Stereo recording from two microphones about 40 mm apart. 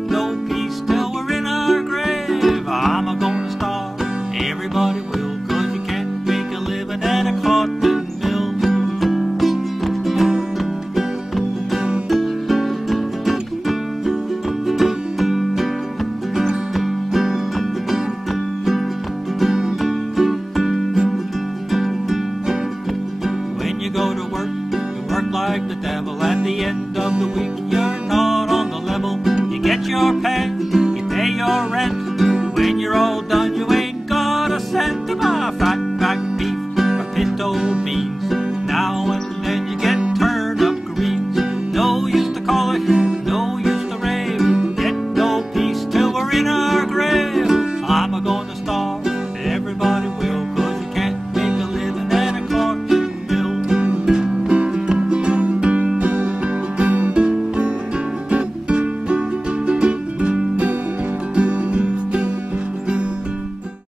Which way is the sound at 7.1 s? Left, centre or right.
Centre.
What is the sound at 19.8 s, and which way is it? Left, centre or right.
Music, centre.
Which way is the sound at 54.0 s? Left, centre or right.
Centre.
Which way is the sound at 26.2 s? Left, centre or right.
Centre.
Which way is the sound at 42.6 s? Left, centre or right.
Centre.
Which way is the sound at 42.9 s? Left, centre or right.
Right.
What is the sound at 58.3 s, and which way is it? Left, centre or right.
Music, right.